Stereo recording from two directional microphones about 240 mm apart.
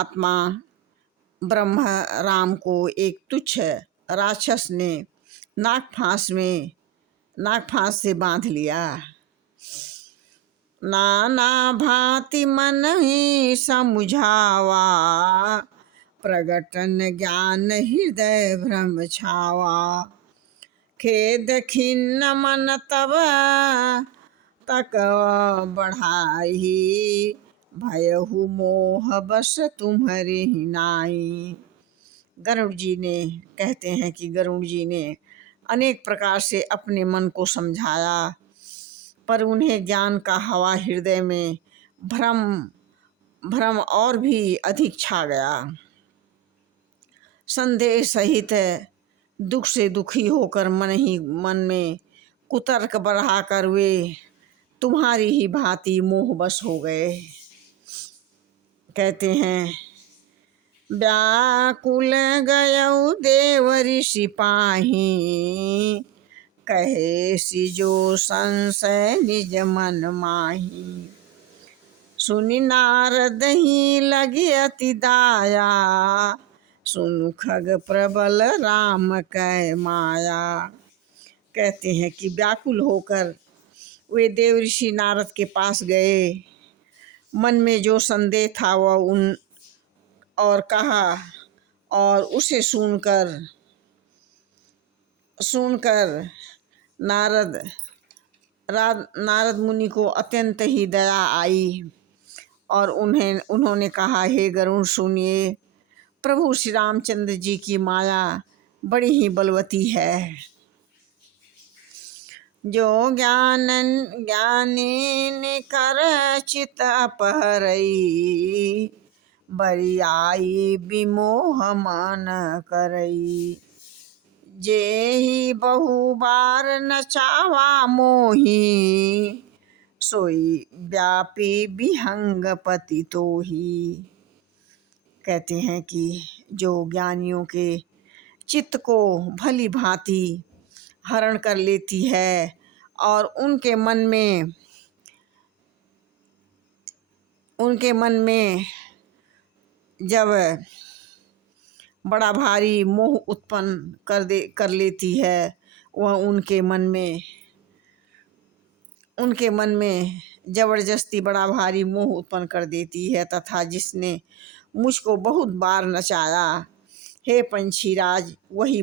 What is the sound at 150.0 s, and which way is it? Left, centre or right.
Speech, right.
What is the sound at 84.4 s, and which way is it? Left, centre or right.
Speech, right.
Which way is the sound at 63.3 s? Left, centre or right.
Right.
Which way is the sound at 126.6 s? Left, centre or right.
Right.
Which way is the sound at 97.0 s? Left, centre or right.
Right.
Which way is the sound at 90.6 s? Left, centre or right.
Right.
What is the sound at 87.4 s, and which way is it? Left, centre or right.
Speech, right.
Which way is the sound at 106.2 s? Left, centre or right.
Right.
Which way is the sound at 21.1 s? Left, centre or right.
Right.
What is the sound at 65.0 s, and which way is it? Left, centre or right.
Speech, right.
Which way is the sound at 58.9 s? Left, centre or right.
Right.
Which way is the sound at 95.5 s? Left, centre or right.
Right.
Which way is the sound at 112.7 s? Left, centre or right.
Right.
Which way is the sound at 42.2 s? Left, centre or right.
Right.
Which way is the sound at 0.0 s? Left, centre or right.
Right.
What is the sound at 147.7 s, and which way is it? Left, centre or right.
Speech, right.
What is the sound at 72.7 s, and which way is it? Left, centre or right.
Speech, right.